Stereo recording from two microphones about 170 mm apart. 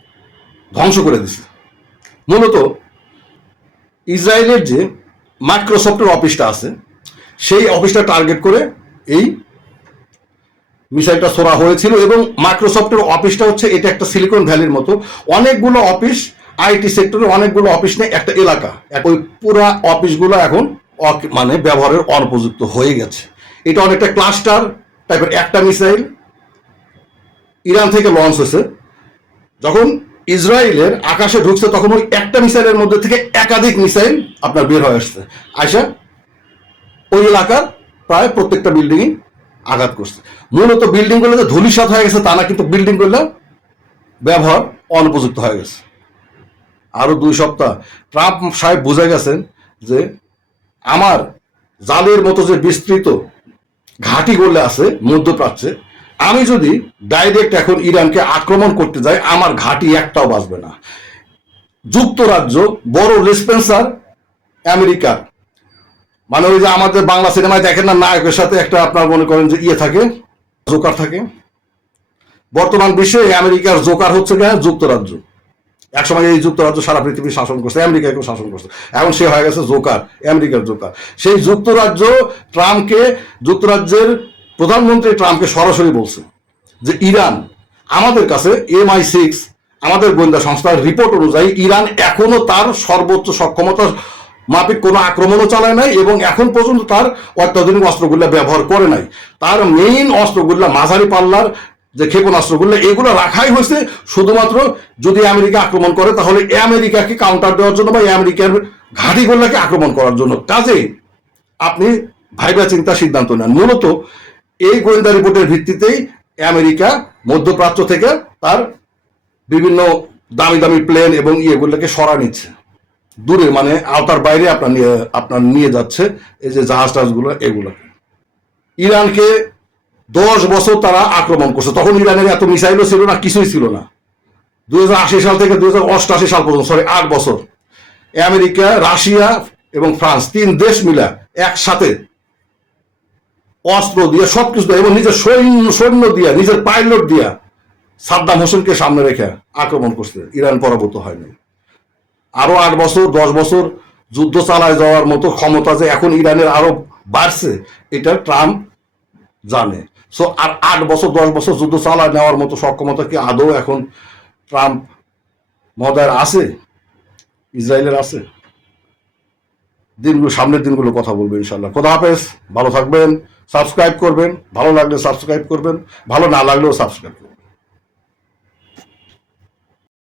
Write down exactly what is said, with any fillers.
ধ্বংস করে দিছে। মূলত ইসরায়েলের যে মাইক্রোসফটের অফিসটা আছে সেই অফিসটা টার্গেট করে এই মিসাইলটা ছোড়া হয়েছিল। এবং মাইক্রোসফটের অফিসটা হচ্ছে এটা একটা সিলিকন ভ্যালির মতো, অনেকগুলো অফিস, আইটি সেক্টরে অনেকগুলো অফিস নেই, একটা এলাকা। ওই পুরা অফিসগুলো এখন মানে ব্যবহারের অনুপযুক্ত হয়ে গেছে। এটা অনেকটা ক্লাস্টার টাইপের একটা মিসাইল ইরান থেকে লঞ্চ হয়েছে। যখন ইসরায়েলের আকাশে ঢুকছে তখন ওই একটা মিসাইলের মধ্যে থেকে একাধিক মিসাইল আপনার বের হয়ে আসছে, আয়সা ওই এলাকার প্রায় প্রত্যেকটা বিল্ডিংই আঘাত করছে। মূলত বিল্ডিংগুলো যে ধূলিসাৎ হয়ে গেছে তা না, কিন্তু বিল্ডিংগুলো ব্যবহার অনুপযুক্ত হয়ে গেছে। আরো দুই সপ্তাহ ট্রাম্প সাহেব বুঝে গেছেন যে আমার জালের মতো যে বিস্তৃত ঘাঁটিগুলো আছে মধ্যপ্রাচ্যে, আমি যদি ডাইরেক্ট এখন ইরানকে আক্রমণ করতে যাই আমার ঘাঁটি একটাও বাঁচবে না। যুক্তরাজ্য বড় লেসপেন্সার আমেরিকার, মানে ওই যে আমাদের বাংলা সিনেমায় দেখেন না নায়কের সাথে একটা আপনার মনে করেন যে ইয়ে থাকে, জোকার থাকে। বর্তমান বিশ্বে আমেরিকার জোকার হচ্ছে গিয়ে যুক্তরাজ্য। একসময় এই যুক্তরাজ্য সারা পৃথিবী শাসন করছে, আমেরিকাকেও শাসন করছে, এখন সে হয়ে গেছে জোকার, আমেরিকার জোকার। সেই যুক্তরাজ্য ট্রাম্পকে, যুক্তরাজ্যের প্রধানমন্ত্রী ট্রাম্পকে সরাসরি বলছে যে ইরান আমাদের কাছে এম আই সিক্স আমাদের গোয়েন্দা সংস্থার রিপোর্ট অনুযায়ী ইরান এখনো তার সর্বোচ্চ সক্ষমতা মাফিক কোনো আক্রমণও চালায় নাই এবং এখন পর্যন্ত তার অত্যাধুনিক অস্ত্রগুলো ব্যবহার করে নাই। তার মেইন অস্ত্রগুলো মাঝারি পাল্লার যে ক্ষেপণাস্ত্রগুলো এগুলো রাখাই হয়েছে শুধুমাত্র যদি আমেরিকা আক্রমণ করে তাহলে আমেরিকাকে কাউন্টার দেওয়ার জন্য বা আমেরিকার ঘাঁটিগুলোকে আক্রমণ করার জন্য। কাজেই আপনি ভাইবা চিন্তা সিদ্ধান্ত নেন। মূলত এই গোয়েন্দা রিপোর্টের ভিত্তিতেই আমেরিকা মধ্যপ্রাচ্য থেকে তার বিভিন্ন দামি দামি প্লেন এবং ইয়েগুলোকে সরা নিচ্ছে দূরে, মানে আওতার বাইরে আপনার নিয়ে আপনার নিয়ে যাচ্ছে এই যে জাহাজ টাহাজগুলো এগুলোকে। ইরানকে দশ বছর তারা আক্রমণ করছে, তখন ইরানের এত মিসাইলও ছিল না, কিছুই ছিল না। দুই হাজার আশি সাল থেকে দুই হাজার অষ্টাশি সাল পর্যন্ত, সরি আট বছর আমেরিকা, রাশিয়া এবং ফ্রান্স তিন দেশ মিলে একসাথে অস্ত্র দিয়ে সবকিছু দিয়ে এবং নিজের সৈন্য সৈন্য দিয়ে নিজের পাইলট দিয়া সাদ্দাম হোসেনকে সামনে রেখে আক্রমণ করছে, ইরান পরাভূত হয়নি। আরো আট বছর দশ বছর যুদ্ধ চালায় যাওয়ার মতো ক্ষমতা যে এখন ইরানের আরো বাড়ছে এটা ট্রাম্প জানে। সো আর আট বছর দশ বছর যুদ্ধ চালায় নেওয়ার মতো সক্ষমতা কি আদৌ এখন ট্রাম্প মহোদয়ের আছে, ইসরায়েলের আছে? দিনগুলো সামনের দিনগুলো কথা বলবেন ইনশাল্লাহ। খোদা হাফেজ, ভালো থাকবেন, সাবস্ক্রাইব করবেন, ভালো লাগলে সাবস্ক্রাইব করবেন, ভালো না লাগলেও সাবস্ক্রাইব করবেন।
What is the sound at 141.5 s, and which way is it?
Speech, 20° left (ahead or behind).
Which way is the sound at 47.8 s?
25° left (ahead or behind).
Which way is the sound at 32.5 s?
10° left (ahead or behind).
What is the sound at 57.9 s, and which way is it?
Speech, 5° left (ahead or behind).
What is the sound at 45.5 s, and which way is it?
Speech, 25° left (ahead or behind).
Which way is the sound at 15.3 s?
5° left (ahead or behind).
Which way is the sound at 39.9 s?
30° left (ahead or behind).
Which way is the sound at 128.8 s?
5° left (ahead or behind).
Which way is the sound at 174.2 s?
20° left (ahead or behind).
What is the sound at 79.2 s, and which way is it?
Speech, 5° left (ahead or behind).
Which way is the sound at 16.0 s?
25° left (ahead or behind).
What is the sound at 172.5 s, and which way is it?
A man's voice, 10° left (ahead or behind).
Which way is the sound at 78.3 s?
25° left (ahead or behind).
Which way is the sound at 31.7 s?
5° left (ahead or behind).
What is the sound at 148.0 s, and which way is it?
Speech, 15° left (ahead or behind).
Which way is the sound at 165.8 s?
10° left (ahead or behind).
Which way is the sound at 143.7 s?
5° left (ahead or behind).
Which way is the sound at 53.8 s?
25° left (ahead or behind).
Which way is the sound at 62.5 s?
5° left (ahead or behind).